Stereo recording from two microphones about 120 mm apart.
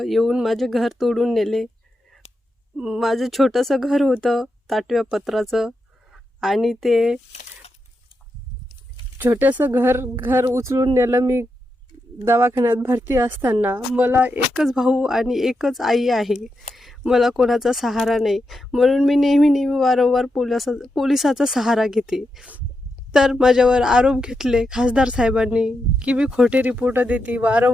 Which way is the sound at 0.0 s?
Centre (ahead or behind).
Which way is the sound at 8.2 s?
10° left (ahead or behind).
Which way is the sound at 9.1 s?
15° right (ahead or behind).